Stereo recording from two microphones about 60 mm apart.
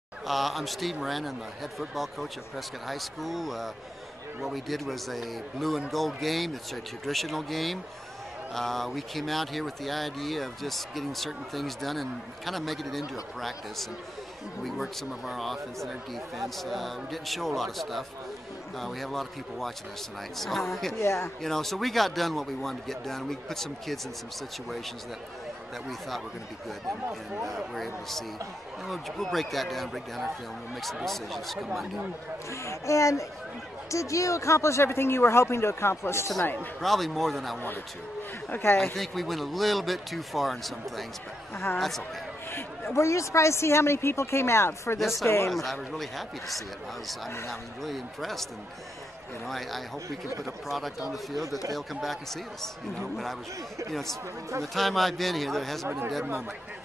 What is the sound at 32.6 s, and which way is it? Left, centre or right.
Speech, left.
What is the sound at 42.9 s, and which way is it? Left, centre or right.
Speech, left.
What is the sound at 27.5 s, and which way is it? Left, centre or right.
Speech, centre.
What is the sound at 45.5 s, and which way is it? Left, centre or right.
Speech, centre.